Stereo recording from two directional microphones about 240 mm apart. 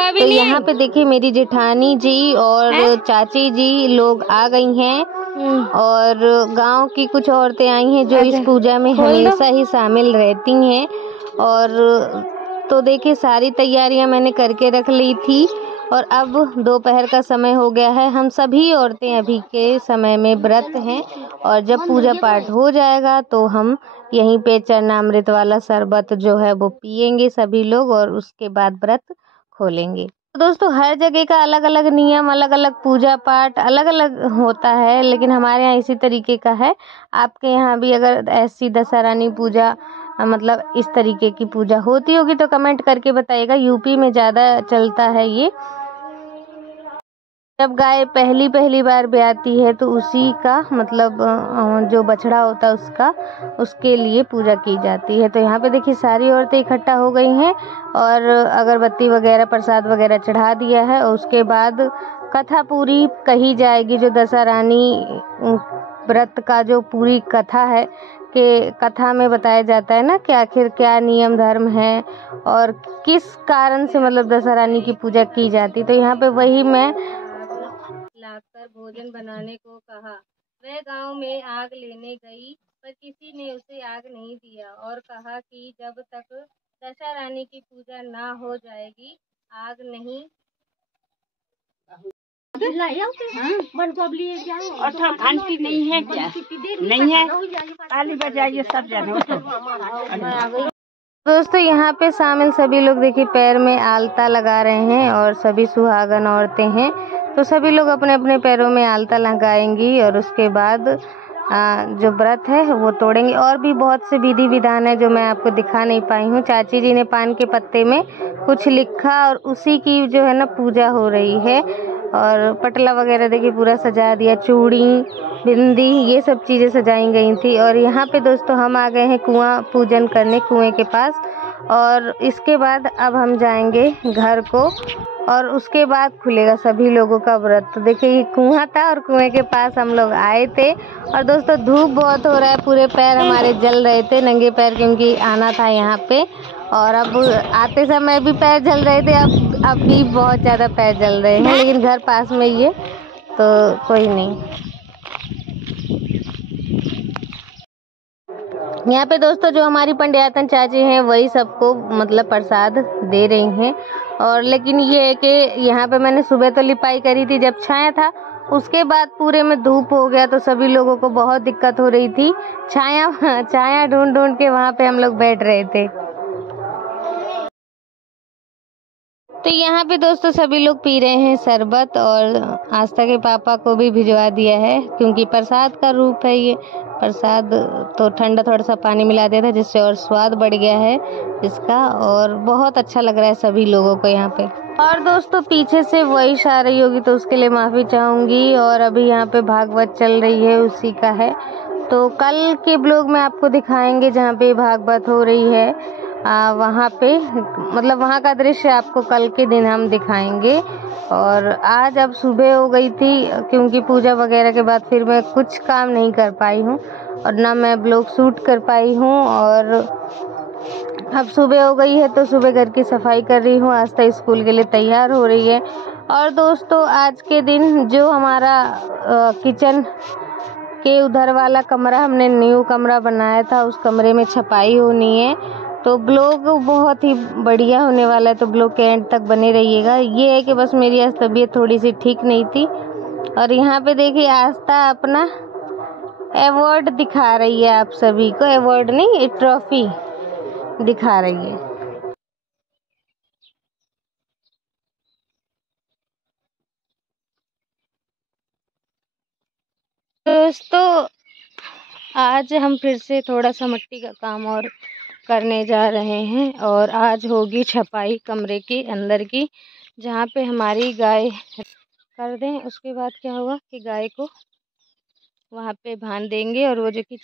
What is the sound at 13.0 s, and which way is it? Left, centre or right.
A woman's voice, right.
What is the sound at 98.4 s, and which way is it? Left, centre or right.
A woman's voice, centre.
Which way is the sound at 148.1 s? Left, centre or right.
Centre.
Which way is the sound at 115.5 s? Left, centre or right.
Centre.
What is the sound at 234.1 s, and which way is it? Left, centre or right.
A woman's voice, right.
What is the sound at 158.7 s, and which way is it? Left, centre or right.
A woman's voice, centre.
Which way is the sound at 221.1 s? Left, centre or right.
Centre.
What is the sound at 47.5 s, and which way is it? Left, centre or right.
Speech, centre.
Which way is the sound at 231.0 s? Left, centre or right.
Centre.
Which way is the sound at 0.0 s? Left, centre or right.
Centre.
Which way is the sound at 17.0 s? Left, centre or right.
Centre.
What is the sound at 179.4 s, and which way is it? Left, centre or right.
Speech, right.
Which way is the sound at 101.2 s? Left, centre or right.
Centre.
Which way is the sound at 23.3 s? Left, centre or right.
Centre.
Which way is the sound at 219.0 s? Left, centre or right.
Centre.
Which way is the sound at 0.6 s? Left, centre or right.
Centre.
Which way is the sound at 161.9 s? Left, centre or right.
Centre.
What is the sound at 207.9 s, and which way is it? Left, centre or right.
A woman's voice, centre.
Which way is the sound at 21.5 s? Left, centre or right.
Right.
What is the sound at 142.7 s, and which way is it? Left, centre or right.
Speech, right.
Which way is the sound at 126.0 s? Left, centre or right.
Centre.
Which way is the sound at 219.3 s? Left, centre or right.
Centre.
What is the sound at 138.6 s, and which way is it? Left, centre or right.
A woman's voice, centre.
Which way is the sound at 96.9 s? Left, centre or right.
Right.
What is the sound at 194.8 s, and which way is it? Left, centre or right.
A woman's voice, right.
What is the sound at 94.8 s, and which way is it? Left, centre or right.
A woman's voice, centre.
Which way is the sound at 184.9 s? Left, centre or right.
Right.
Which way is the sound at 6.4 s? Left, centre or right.
Right.